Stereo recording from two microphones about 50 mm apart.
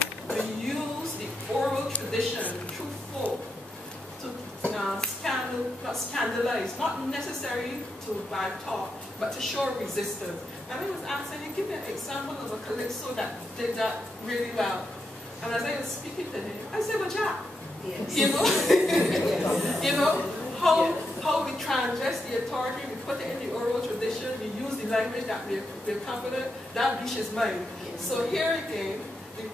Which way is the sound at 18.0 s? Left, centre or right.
Centre.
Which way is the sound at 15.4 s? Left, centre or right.
Centre.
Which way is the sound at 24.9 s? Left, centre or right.
Centre.